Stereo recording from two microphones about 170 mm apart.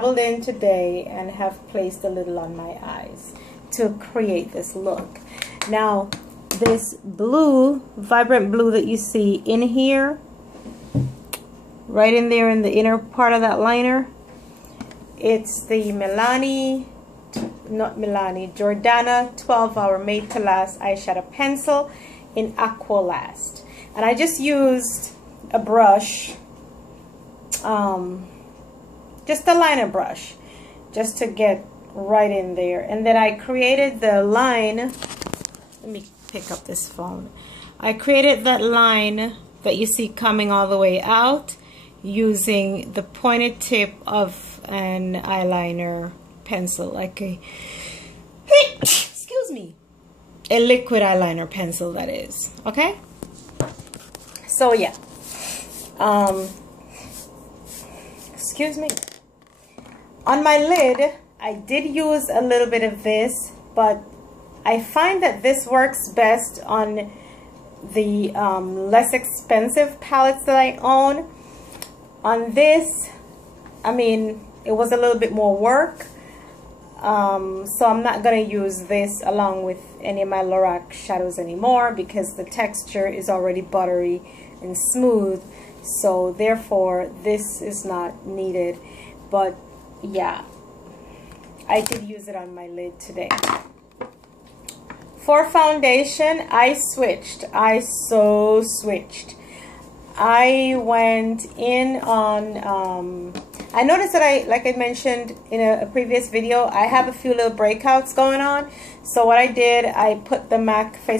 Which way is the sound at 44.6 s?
30° right (ahead or behind).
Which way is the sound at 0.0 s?
20° left (ahead or behind).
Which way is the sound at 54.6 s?
5° left (ahead or behind).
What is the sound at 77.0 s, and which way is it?
A woman's voice, centre (ahead or behind).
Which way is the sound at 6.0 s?
60° left (ahead or behind).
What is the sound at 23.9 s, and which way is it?
A woman's voice, centre (ahead or behind).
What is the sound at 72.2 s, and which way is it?
A woman's voice, centre (ahead or behind).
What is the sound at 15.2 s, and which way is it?
A woman's voice, 5° left (ahead or behind).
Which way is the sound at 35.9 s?
10° right (ahead or behind).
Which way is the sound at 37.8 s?
25° right (ahead or behind).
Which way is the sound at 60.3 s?
Centre (ahead or behind).